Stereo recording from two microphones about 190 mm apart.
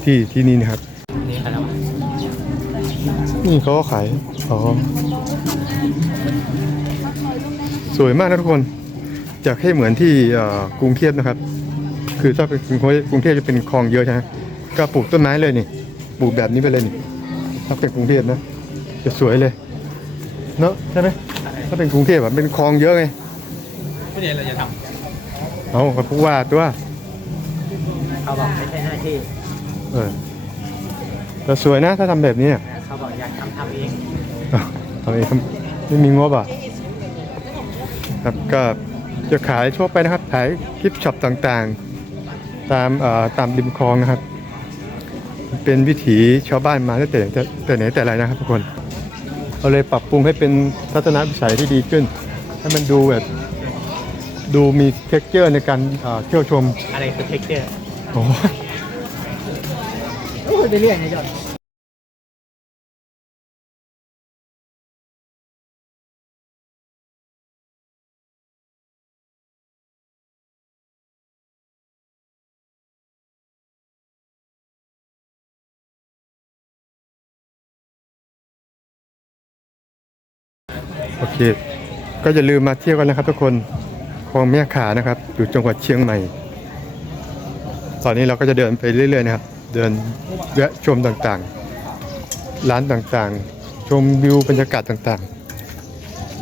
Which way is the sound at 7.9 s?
Centre (ahead or behind).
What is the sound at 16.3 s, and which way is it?
Speech, 25° left (ahead or behind).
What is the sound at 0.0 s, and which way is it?
Speech, 10° right (ahead or behind).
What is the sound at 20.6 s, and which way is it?
Speech, 5° left (ahead or behind).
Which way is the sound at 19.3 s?
10° left (ahead or behind).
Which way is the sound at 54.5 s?
5° right (ahead or behind).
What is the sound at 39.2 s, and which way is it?
A man's voice, 5° right (ahead or behind).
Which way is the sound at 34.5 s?
10° right (ahead or behind).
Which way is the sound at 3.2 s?
15° left (ahead or behind).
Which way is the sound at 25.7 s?
5° right (ahead or behind).